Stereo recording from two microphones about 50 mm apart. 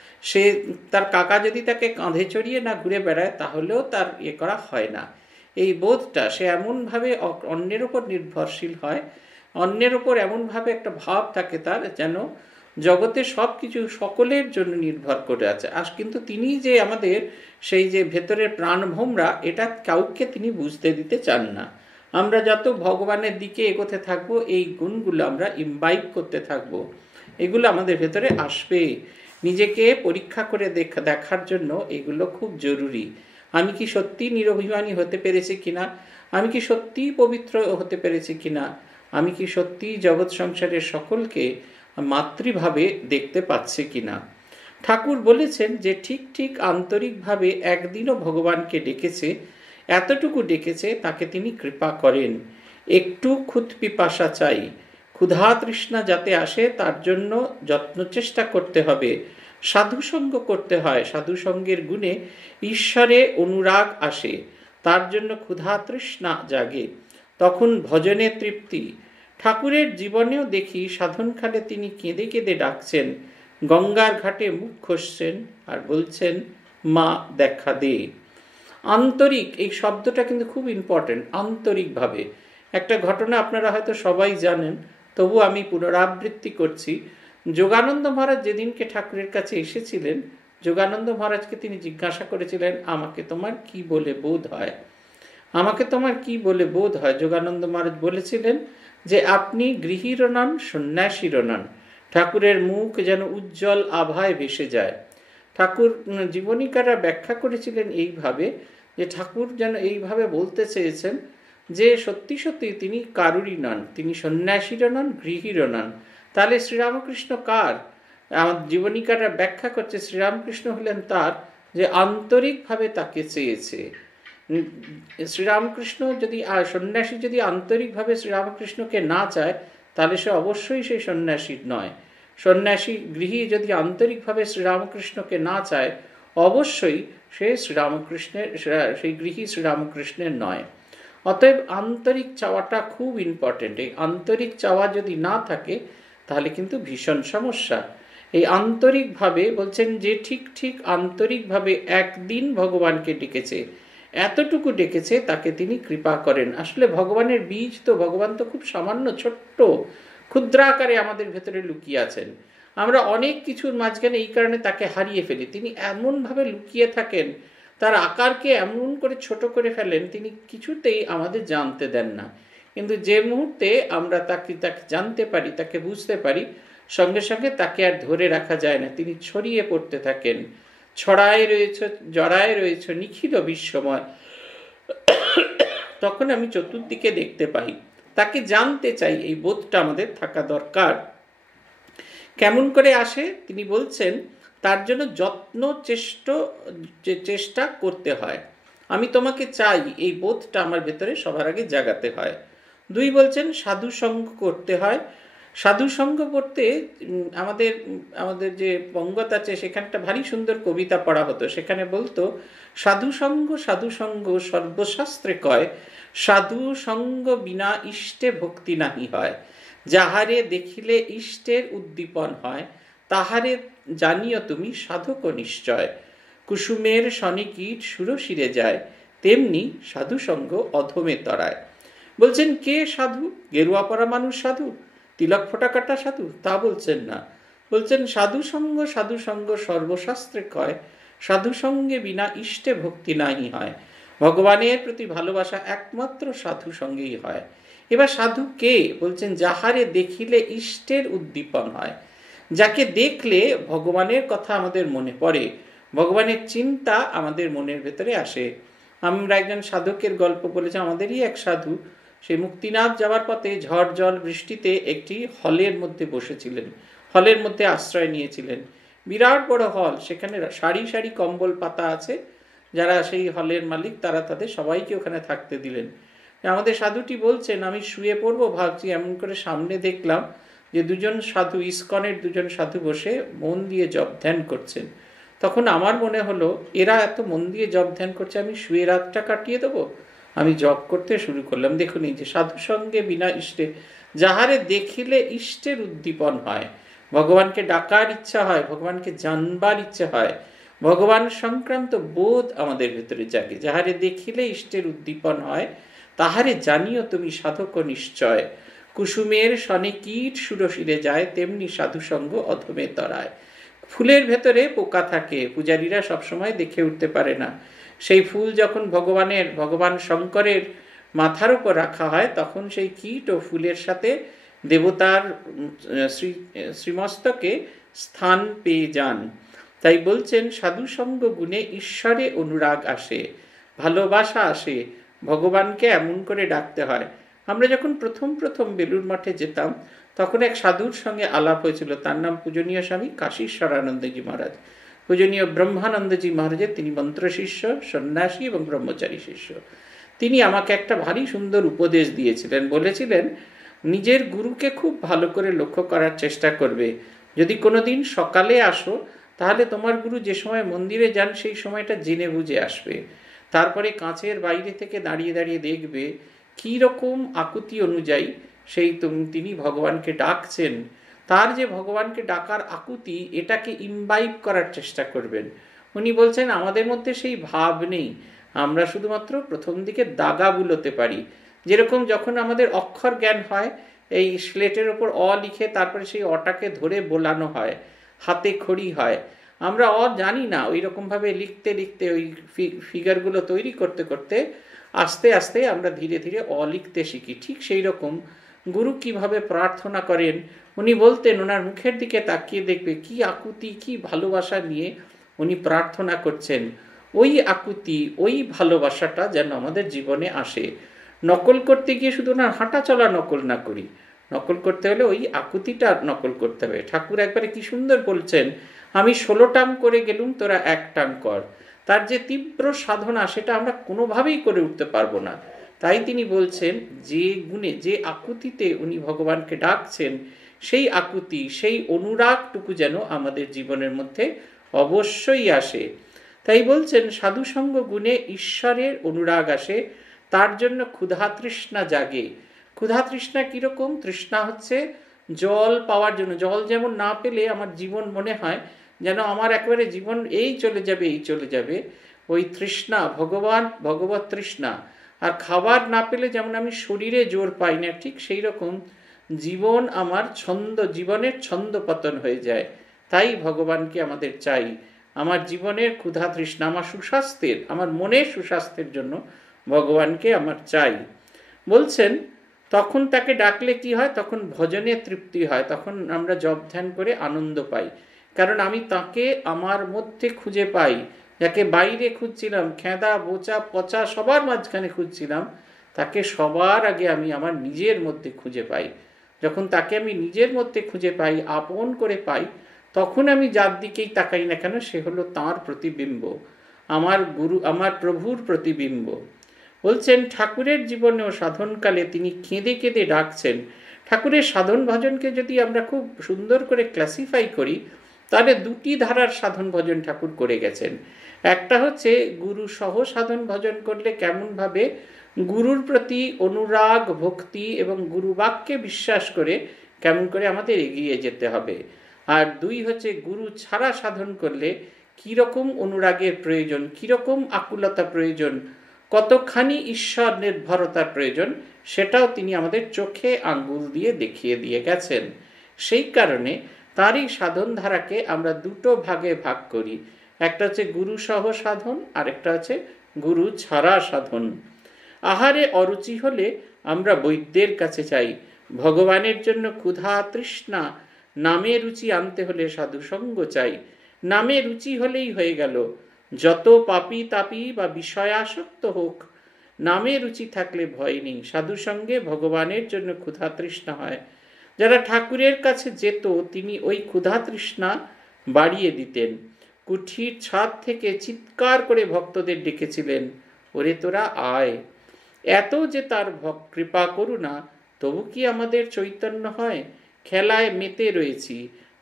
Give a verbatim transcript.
সে তার কাকা যদি তাকে কাঁধে চড়িয়ে না ঘুরে বেড়ায় তাহলেও তার ইয়ে করা হয় না। এই বোধটা সে এমনভাবে অন্যের ওপর নির্ভরশীল হয়, অন্যের ওপর এমনভাবে একটা ভাব থাকে তার যেন জগতে সব কিছু সকলের জন্য নির্ভর করে আছে। আর কিন্তু তিনি যে আমাদের সেই যে ভেতরের প্রাণভোমরা, এটা কাউকে তিনি বুঝতে দিতে চান না। আমরা যত ভগবানের দিকে এগোতে থাকবো এই গুণগুলো আমরা ইমবাইব করতে থাকবো, এগুলো আমাদের ভেতরে আসবে। নিজেকে পরীক্ষা করে দেখা দেখার জন্য এগুলো খুব জরুরি। আমি কি সত্যি নিরভিমানী হতে পেরেছি কিনা, আমি কি সত্যি পবিত্র হতে পেরেছি কিনা, আমি কি সত্যি জগৎ সংসারের সকলকে মাতৃভাবে দেখতে পাচ্ছি কিনা। ঠাকুর বলেছেন যে ঠিক ঠিক আন্তরিকভাবে একদিনও ভগবানকে ডেকেছে, এতটুকু ডেকেছে তাকে তিনি কৃপা করেন। একটু ক্ষুধ পিপাসা চাই, ক্ষুধা তৃষ্ণা যাতে আসে তার জন্য যত্ন চেষ্টা করতে হবে, সাধুসঙ্গ করতে হয়, সাধুসঙ্গের গুণে ঈশ্বরে অনুরাগ আসে, তার জন্য ক্ষুধা তৃষ্ণা জাগে, তখন ভজনে তৃপ্তি। ঠাকুরের জীবনেও দেখি সাধনকালে তিনি কেঁদে কেঁদে ডাকছেন, গঙ্গার ঘাটে মুখ ঘষছেন আর বলছেন মা দেখা দে। আন্তরিক, এই শব্দটা কিন্তু খুব ইম্পর্টেন্ট, আন্তরিকভাবে। একটা ঘটনা আপনারা হয়তো সবাই জানেন, তবু আমি পুনরাবৃত্তি করছি। যোগানন্দ মহারাজ যেদিনকে ঠাকুরের কাছে এসেছিলেন, যোগানন্দ মহারাজকে তিনি জিজ্ঞাসা করেছিলেন, আমাকে তোমার কি বলে বোধ হয়, আমাকে তোমার কি বলে বোধ হয়। যোগানন্দ মহারাজ বলেছিলেন যে আপনি গৃহীরও নন, সন্ন্যাসীরও নন। ঠাকুরের মুখ যেন উজ্জ্বল আভায় ভেসে যায়। ঠাকুর জীবনীকারা ব্যাখ্যা করেছিলেন এইভাবে যে ঠাকুর যেন এইভাবে বলতে চেয়েছেন যে সত্যি সত্যি তিনি কারুরই নন, তিনি সন্ন্যাসীরও নন, গৃহীরও নন। তাহলে শ্রীরামকৃষ্ণ কার? আমার জীবনীকারা ব্যাখ্যা করছে শ্রীরামকৃষ্ণ হলেন তার যে আন্তরিকভাবে তাকে চেয়েছে। শ্রীরামকৃষ্ণ যদি সন্ন্যাসী যদি আন্তরিকভাবে শ্রীরামকৃষ্ণকে না চায় তাহলে সে অবশ্যই সেই সন্ন্যাসী নয়। সন্ন্যাসী গৃহী যদি আন্তরিকভাবে শ্রীরামকৃষ্ণকে না চায় অবশ্যই সে শ্রীরামকৃষ্ণের সেই গৃহী শ্রীরামকৃষ্ণের নয়। অতএব আন্তরিক চাওয়াটা খুব ইম্পর্টেন্ট। এই আন্তরিক চাওয়া যদি না থাকে তাহলে কিন্তু ভীষণ সমস্যা। এই আন্তরিকভাবে বলছেন যে ঠিক ঠিক আন্তরিকভাবে একদিন ভগবানকে ডেকেছে, এতটুকু ডেকেছে তাকে তিনি কৃপা করেন। আসলে ভগবানের বীজ তো, ভগবান তো খুব সামান্য ছোট্ট ক্ষুদ্রাকারে আমাদের ভেতরে লুকিয়ে আছেন। আমরা অনেক কিছুর মাঝখানে এই কারণে তাকে হারিয়ে ফেলি। তিনি এমনভাবে লুকিয়ে থাকেন, তার আকারকে এমন করে ছোট করে ফেলেন, তিনি কিছুতেই আমাদের জানতে দেন না। কিন্তু যে মুহূর্তে আমরা তাকে তাকে জানতে পারি, তাকে বুঝতে পারি, সঙ্গে সঙ্গে তাকে আর ধরে রাখা যায় না, তিনি ছড়িয়ে পড়তে থাকেন। ছড়ায় রয়েছে, জড়ায় রয়েছে নিখিল বিশ্বময়। তখন আমি চতুর্দিকে দেখতে পাই, তাকে জানতে চাই, এই বোধটা আমাদের থাকা দরকার। কেমন করে আসে তিনি বলছেন, তার জন্য যত্ন চেষ্ট চেষ্টা করতে হয়। আমি তোমাকে চাই, এই বোধটা আমার ভেতরে সবার আগে জাগাতে হয়। দুই বলছেন সাধু সঙ্গ করতে হয়। সাধু সঙ্গ করতে আমাদের আমাদের যে বঙ্গত আছে সেখানটা ভারী সুন্দর কবিতা পড়া হতো। সেখানে বলতো, সাধু সঙ্গ সাধু সঙ্গ সর্বশাস্ত্রে কয়, সাধু সঙ্গ বিনা ইষ্টে ভক্তি নাহি হয়। যাহারে দেখিলে ইষ্টের উদ্দীপন হয়, তাহারে জানিও তুমি সাধক নিশ্চয়। কুসুমের শনিকীট সুরশিরে যায়, তেমনি সাধু সঙ্গ অধমে তরায়। বলছেন কে সাধু? গেরুয়া পরা মানুষ সাধু? তিলক ফোটা কাটা সাধু? তা বলছেন না। বলছেন সাধু সঙ্গ সাধু সঙ্গ সর্বশাস্ত্রে কয়, সাধু সঙ্গে বিনা ইষ্টে ভক্তি নাহি হয়। ভগবানের প্রতি ভালোবাসা একমাত্র সাধু সঙ্গেই হয়। এবার সাধু কে? বলছেন যাহারে দেখিলে ইষ্টের উদ্দীপন হয়। যাকে দেখলে ভগবানের কথা আমাদের মনে পড়ে, ভগবানের চিন্তা আমাদের মনের ভেতরে আসে। আমরা একজন সাধকের গল্প বলেছি, আমাদেরই এক সাধু, সেই মুক্তিনাথ যাওয়ার পথে ঝড় জল বৃষ্টিতে একটি হলের মধ্যে বসেছিলেন, হলের মধ্যে আশ্রয় নিয়েছিলেন। বিরাট বড় হল, সেখানে সারি সারি কম্বল পাতা আছে। যারা সেই হলের মালিক তারা তাদের সবাইকে ওখানে থাকতে দিলেন। আমাদের সাধুটি বলছেন, আমি শুয়ে পড়বো ভাবছি, এমন করে সামনে দেখলাম যে দুজন সাধু, ইস্কনের দুজন সাধু বসে মন দিয়ে জপ ধ্যান করছেন। তখন আমার মনে হলো, এরা এত মন দিয়ে জপ ধ্যান করছে, আমি শুয়ে রাতটা কাটিয়ে দেবো। আমি জপ করতে শুরু করলাম। দেখুন এই যে সাধু সঙ্গে বিনা ইষ্টে, যাহারে দেখিলে ইষ্টের উদ্দীপন হয়। ভগবানকে ডাকার ইচ্ছা হয়, ভগবানকে জানবার ইচ্ছা হয়, ভগবান সংক্রান্ত বোধ আমাদের ভেতরে জাগে। যাহারে দেখিলে ইষ্টের উদ্দীপন হয়, তাহারে জানিও তুমি সাধক নিশ্চয়। কুসুমের সনে কীট সুরসিরে যায়, তেমনি সাধুসঙ্গ অধমে তরায়। ফুলের ভেতরে পোকা থাকে, পূজারীরা সবসময় দেখে উঠতে পারে না। সেই ফুল যখন ভগবানের ভগবান শঙ্করের মাথার উপর রাখা হয়, তখন সেই কীট ও ফুলের সাথে দেবতার শ্রী শ্রীমস্তকে স্থান পেয়ে যান। তাই বলছেন সাধুসঙ্গ গুণে ঈশ্বরে অনুরাগ আসে, ভালোবাসা আসে। ভগবানকে এমন করে ডাকতে হয়। আমরা যখন প্রথম প্রথম বেলুড় মঠে যেতাম, তখন এক সাধুর সঙ্গে আলাপ হয়েছিল। তার নাম পূজনীয় স্বামী কাশীশ্বরানন্দজি মহারাজ। পূজনীয় ব্রহ্মানন্দজি মহারাজের তিনি মন্ত্র শিষ্য, সন্ন্যাসী এবং ব্রহ্মচারী শিষ্য। তিনি আমাকে একটা ভারী সুন্দর উপদেশ দিয়েছিলেন। বলেছিলেন, নিজের গুরুকে খুব ভালো করে লক্ষ্য করার চেষ্টা করবে। যদি কোনোদিন সকালে আসো, তাহলে তোমার গুরু যে সময় মন্দিরে যান সেই সময়টা জেনে বুঝে আসবে। তারপরে কাঁচের বাইরে থেকে দাঁড়িয়ে দাঁড়িয়ে দেখবে কী রকম আকুতি অনুযায়ী সেই তিনি ভগবানকে ডাকছেন। তার যে ভগবানকে ডাকার আকুতি, এটাকে ইমবাইব করার চেষ্টা করবেন। উনি বলছেন, আমাদের মধ্যে সেই ভাব নেই। আমরা শুধুমাত্র প্রথম দিকে দাগা বুলোতে পারি। যেরকম যখন আমাদের অক্ষর জ্ঞান হয়, এই স্লেটের ওপর অ লিখে তারপরে সেই অটাকে ধরে বোলানো হয়, হাতে খড়ি হয়। আমরা অ জানি না, ওই রকমভাবে লিখতে লিখতে ওই ফিগারগুলো তৈরি করতে করতে আস্তে আস্তে আমরা ধীরে ধীরে অ লিখতে শিখি। ঠিক সেই রকম গুরু কিভাবে প্রার্থনা করেন, উনি বলতেন, ওনার মুখের দিকে তাকিয়ে দেখবে কি আকুতি, কি ভালোবাসা নিয়ে উনি প্রার্থনা করছেন। ওই আকুতি, ওই ভালোবাসাটা যেন আমাদের জীবনে আসে। নকল করতে গিয়ে শুধু ওনার হাঁটা চলা নকল না করি, নকল করতে হলে ওই আকুতিটা নকল করতে হবে। ঠাকুর একবারে কি সুন্দর বলছেন, আমি ষোলো টাং করে গেলুম, তোরা এক টাং কর। তার যে তীব্র সাধনা, সেটা আমরা কোনোভাবেই করে উঠতে পারবো না। তাই তিনি বলছেন, যে গুণে, যে আকুতিতে উনি ভগবানকে ডাকছেন, সেই আকুতি, সেই অনুরাগটুকু যেন আমাদের জীবনের মধ্যে অবশ্যই আসে। তাই বলছেন, সাধুসঙ্গ গুণে ঈশ্বরের অনুরাগ আসে, তার জন্য ক্ষুধা তৃষ্ণা জাগে। ক্ষুধা তৃষ্ণা কীরকম? তৃষ্ণা হচ্ছে জল পাওয়ার জন্য। জল যেমন না পেলে আমার জীবন মনে হয় যেন আমার একেবারে জীবন এই চলে যাবে, এই চলে যাবে। ওই তৃষ্ণা, ভগবান ভগবত তৃষ্ণা। আর খাবার না পেলে যেমন আমি শরীরে জোর পাই না, ঠিক সেই রকম জীবন আমার ছন্দ, জীবনের ছন্দ পতন হয়ে যায়। তাই ভগবানকে আমাদের চাই। আমার জীবনের ক্ষুধা তৃষ্ণা, আমার সুস্বাস্থ্যের, আমার মনের সুস্বাস্থ্যের জন্য ভগবানকে আমার চাই। বলছেন, তখন তাকে ডাকলে কি হয়? তখন ভজনে তৃপ্তি হয়, তখন আমরা জপ ধ্যান করে আনন্দ পাই। কারণ আমি তাকে আমার মধ্যে খুঁজে পাই। যাকে বাইরে খুঁজছিলাম, খেঁদা বোচা পচা সবার মাঝখানে খুঁজছিলাম, তাকে সবার আগে আমি আমার নিজের মধ্যে খুঁজে পাই। যখন তাকে আমি নিজের মধ্যে খুঁজে পাই, আপন করে পাই, তখন আমি যার দিকেই তাকাই না কেন, সে হলো তাঁর প্রতিবিম্ব, আমার গুরু, আমার প্রভুর প্রতিবিম্ব। বলছেন, ঠাকুরের জীবনেও সাধনকালে তিনি কেঁদে কেঁদে ডাকছেন। ঠাকুরের সাধন ভজনকে যদি আমরা খুব সুন্দর করে ক্লাসিফাই করি, তাহলে দুটি ধারার সাধন ভজন ঠাকুর করে গেছেন। একটা হচ্ছে গুরু সহ সাধন ভজন করলে কেমনভাবে গুরুর প্রতি অনুরাগ, ভক্তি এবং গুরু বাক্যে বিশ্বাস করে কেমন করে আমাদের এগিয়ে যেতে হবে। আর দুই হচ্ছে গুরু ছাড়া সাধন করলে কীরকম অনুরাগের প্রয়োজন, কীরকম আকুলতা প্রয়োজন, কতখানি ঈশ্বর নির্ভরতার প্রয়োজন, সেটাও তিনি আমাদের চোখে আঙ্গুল দিয়ে দেখিয়ে দিয়ে গেছেন। সেই কারণে তারই সাধন ধারাকে আমরা দুটো ভাগে ভাগ করি। একটা হচ্ছে গুরু সহ সাধন, আর একটা হচ্ছে গুরু ছাড়া সাধন। আহারে অরুচি হলে আমরা বৈদ্যের কাছে চাই। ভগবানের জন্য ক্ষুধা তৃষ্ণা, নামে রুচি আনতে হলে সাধুসঙ্গ চাই। নামে রুচি হলেই হয়ে গেল। যত পাপী তাপী বা বিষয়াসক্ত হোক, নামে রুচি থাকলে ভয় নেই। সাধুসঙ্গে ভগবানের জন্য ক্ষুধা তৃষ্ণা হয়। যারা ঠাকুরের কাছে যেত, তিনি ওই ক্ষুধা তৃষ্ণা বাড়িয়ে দিতেন। কুঠির ছাদ থেকে চিৎকার করে ভক্তদের ডেকেছিলেন, ওরে তোরা আয়। এত যে তার কৃপা করুণা, তবু কি আমাদের চৈতন্য হয়? খেলায় মেতে রয়েছি,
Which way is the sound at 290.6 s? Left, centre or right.
Centre.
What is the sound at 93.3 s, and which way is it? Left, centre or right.
Speech, centre.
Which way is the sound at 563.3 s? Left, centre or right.
Centre.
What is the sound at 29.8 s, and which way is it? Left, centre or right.
Speech, centre.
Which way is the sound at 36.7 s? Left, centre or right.
Centre.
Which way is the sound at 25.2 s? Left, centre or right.
Centre.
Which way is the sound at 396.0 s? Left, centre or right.
Centre.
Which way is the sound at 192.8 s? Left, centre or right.
Centre.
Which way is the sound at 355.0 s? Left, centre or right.
Centre.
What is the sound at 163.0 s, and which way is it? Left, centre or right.
A woman's voice, centre.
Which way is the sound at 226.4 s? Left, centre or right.
Centre.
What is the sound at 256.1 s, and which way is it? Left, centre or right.
Speech, centre.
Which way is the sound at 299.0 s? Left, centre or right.
Centre.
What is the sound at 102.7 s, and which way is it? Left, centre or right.
Speech, centre.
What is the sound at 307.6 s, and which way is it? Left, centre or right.
Speech, centre.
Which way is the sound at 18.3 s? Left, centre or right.
Centre.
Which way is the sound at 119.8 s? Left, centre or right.
Centre.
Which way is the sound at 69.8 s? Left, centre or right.
Centre.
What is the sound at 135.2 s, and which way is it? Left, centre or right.
Speech, centre.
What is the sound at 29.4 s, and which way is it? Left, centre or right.
Speech, right.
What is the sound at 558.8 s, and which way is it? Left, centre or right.
Speech, centre.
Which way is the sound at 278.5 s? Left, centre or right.
Centre.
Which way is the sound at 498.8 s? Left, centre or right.
Centre.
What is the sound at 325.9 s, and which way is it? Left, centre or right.
Speech, centre.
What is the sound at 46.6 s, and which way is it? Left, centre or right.
Speech, centre.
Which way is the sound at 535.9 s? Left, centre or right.
Centre.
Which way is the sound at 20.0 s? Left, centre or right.
Centre.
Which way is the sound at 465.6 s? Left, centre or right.
Centre.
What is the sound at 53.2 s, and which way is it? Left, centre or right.
Speech, centre.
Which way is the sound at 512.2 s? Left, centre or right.
Centre.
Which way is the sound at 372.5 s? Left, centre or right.
Centre.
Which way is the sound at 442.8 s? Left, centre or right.
Centre.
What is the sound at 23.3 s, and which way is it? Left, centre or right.
Speech, centre.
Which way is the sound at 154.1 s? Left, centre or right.
Centre.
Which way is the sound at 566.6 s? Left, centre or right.
Centre.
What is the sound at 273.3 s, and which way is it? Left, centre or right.
Speech, centre.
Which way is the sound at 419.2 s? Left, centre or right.
Centre.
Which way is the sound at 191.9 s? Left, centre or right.
Centre.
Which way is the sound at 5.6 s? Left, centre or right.
Centre.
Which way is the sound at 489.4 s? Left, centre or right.
Centre.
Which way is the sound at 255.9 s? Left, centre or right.
Centre.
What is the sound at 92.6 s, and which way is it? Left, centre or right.
Speech, centre.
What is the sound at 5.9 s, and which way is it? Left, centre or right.
Speech, centre.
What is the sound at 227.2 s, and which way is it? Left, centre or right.
Speech, centre.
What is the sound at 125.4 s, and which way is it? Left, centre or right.
Speech, centre.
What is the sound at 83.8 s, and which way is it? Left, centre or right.
Speech, centre.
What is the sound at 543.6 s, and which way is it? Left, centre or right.
Speech, centre.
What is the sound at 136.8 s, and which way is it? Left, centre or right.
Speech, centre.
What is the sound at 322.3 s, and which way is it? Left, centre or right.
Speech, centre.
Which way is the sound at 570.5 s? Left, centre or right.
Centre.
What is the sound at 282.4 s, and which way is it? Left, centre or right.
Speech, centre.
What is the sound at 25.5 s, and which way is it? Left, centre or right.
Speech, centre.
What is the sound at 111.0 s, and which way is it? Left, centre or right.
Speech, centre.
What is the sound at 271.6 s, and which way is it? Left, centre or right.
Speech, centre.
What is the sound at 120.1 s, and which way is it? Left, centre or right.
Speech, centre.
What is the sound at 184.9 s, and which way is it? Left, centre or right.
Cough, centre.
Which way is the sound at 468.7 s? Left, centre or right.
Centre.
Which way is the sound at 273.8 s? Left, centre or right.
Centre.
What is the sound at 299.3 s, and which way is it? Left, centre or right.
Speech, centre.